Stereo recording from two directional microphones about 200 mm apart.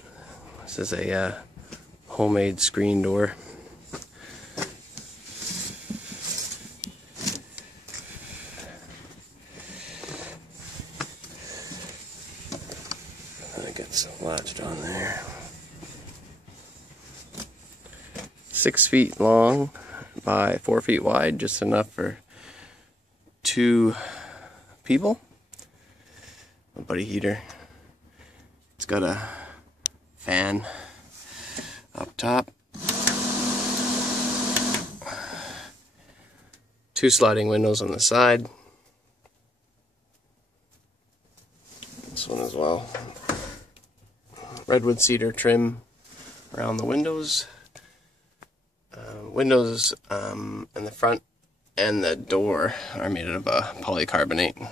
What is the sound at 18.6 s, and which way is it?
Speech, 10° right (ahead or behind).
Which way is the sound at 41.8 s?
25° left (ahead or behind).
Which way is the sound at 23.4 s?
Centre (ahead or behind).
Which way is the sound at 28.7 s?
5° right (ahead or behind).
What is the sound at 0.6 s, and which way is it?
Speech, 5° right (ahead or behind).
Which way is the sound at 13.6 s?
20° right (ahead or behind).